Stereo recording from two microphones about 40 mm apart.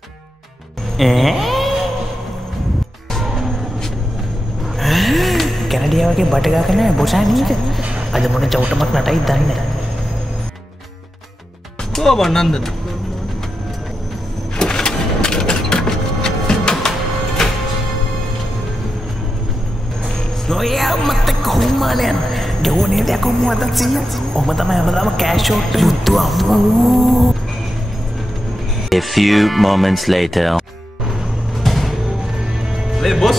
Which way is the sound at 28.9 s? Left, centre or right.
Centre.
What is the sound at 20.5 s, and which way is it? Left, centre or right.
Speech, centre.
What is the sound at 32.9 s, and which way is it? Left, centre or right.
Speech, centre.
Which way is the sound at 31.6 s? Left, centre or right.
Centre.